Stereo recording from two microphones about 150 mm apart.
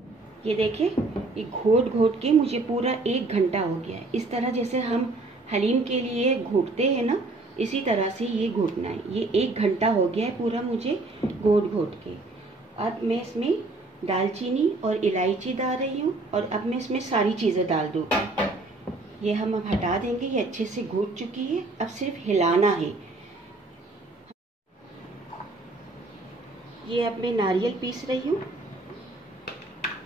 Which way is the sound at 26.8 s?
35° right (ahead or behind).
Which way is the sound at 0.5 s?
40° right (ahead or behind).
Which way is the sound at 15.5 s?
50° right (ahead or behind).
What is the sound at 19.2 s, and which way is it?
A woman's voice, 50° right (ahead or behind).